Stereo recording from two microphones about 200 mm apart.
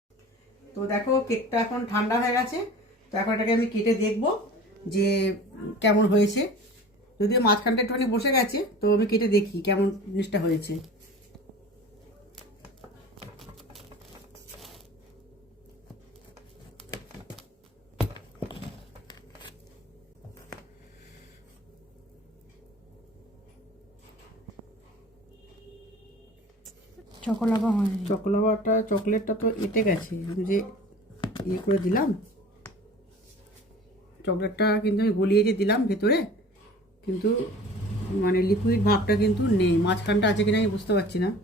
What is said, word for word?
তো দেখো কেকটা এখন ঠান্ডা হয়ে গেছে, তো এখন এটাকে আমি কেটে দেখবো যে কেমন হয়েছে। যদিও মাঝখানটা একটুখানি বসে গেছে, তো আমি কেটে দেখি কেমন জিনিসটা হয়েছে। চকোলাভা হয়, চকোলাভাটা চকলেটটা তো এঁটে গেছে, আমি যে ইয়ে করে দিলাম চকলেটটা কিন্তু আমি গলিয়ে যে দিলাম ভেতরে, কিন্তু মানে লিকুইড ভাবটা কিন্তু নেই। মাঝখানটা আছে কিনা আমি বুঝতে পারছি না।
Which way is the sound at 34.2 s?
55° left (ahead or behind).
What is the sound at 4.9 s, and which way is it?
Speech, 55° left (ahead or behind).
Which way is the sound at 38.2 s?
50° left (ahead or behind).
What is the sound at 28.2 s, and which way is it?
Speech, 40° left (ahead or behind).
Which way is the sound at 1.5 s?
15° left (ahead or behind).